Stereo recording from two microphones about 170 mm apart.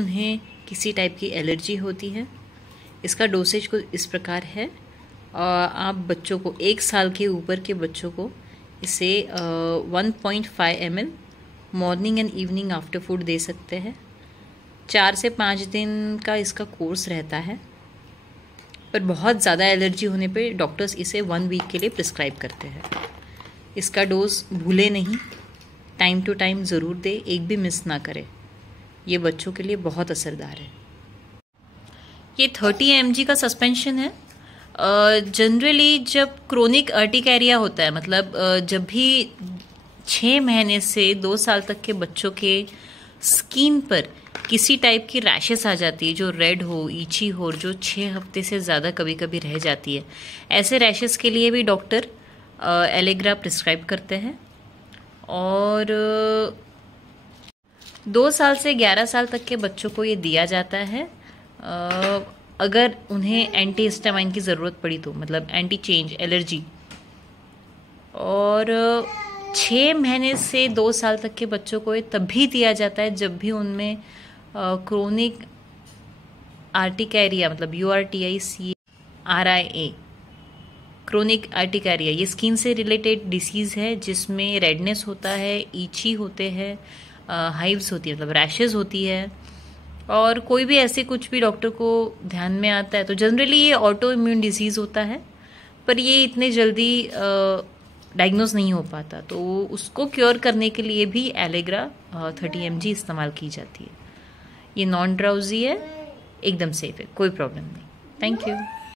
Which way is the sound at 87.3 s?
Centre (ahead or behind).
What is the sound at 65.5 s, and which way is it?
A woman's voice, centre (ahead or behind).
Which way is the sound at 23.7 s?
Centre (ahead or behind).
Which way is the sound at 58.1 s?
Centre (ahead or behind).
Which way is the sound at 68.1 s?
5° right (ahead or behind).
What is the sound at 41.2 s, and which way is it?
A woman's voice, 15° right (ahead or behind).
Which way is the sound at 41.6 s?
5° right (ahead or behind).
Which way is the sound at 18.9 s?
Centre (ahead or behind).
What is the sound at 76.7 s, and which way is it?
A woman's voice, centre (ahead or behind).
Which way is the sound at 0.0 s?
Centre (ahead or behind).